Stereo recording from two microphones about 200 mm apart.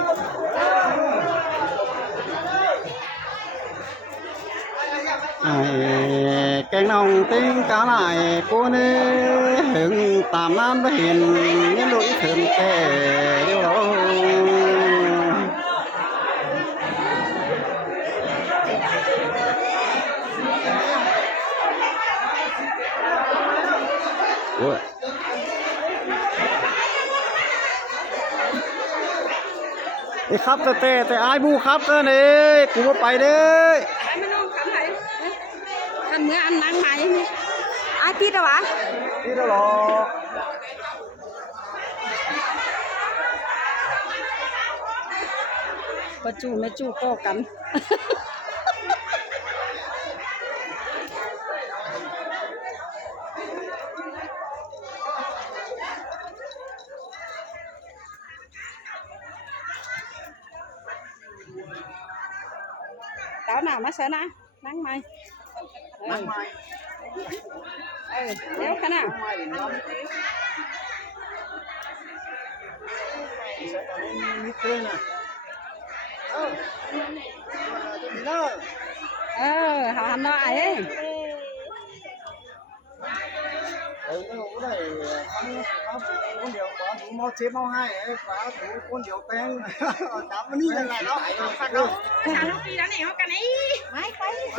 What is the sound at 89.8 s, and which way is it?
Speech, centre (ahead or behind).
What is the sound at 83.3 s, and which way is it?
Music, 55° left (ahead or behind).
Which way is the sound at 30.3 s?
15° right (ahead or behind).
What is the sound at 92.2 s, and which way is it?
A woman's voice, 55° left (ahead or behind).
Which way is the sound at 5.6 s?
Centre (ahead or behind).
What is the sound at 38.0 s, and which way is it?
A woman's voice, 15° left (ahead or behind).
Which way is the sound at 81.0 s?
5° left (ahead or behind).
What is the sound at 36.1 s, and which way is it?
A woman's voice, 45° left (ahead or behind).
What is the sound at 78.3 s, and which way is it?
Speech, centre (ahead or behind).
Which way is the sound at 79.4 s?
20° left (ahead or behind).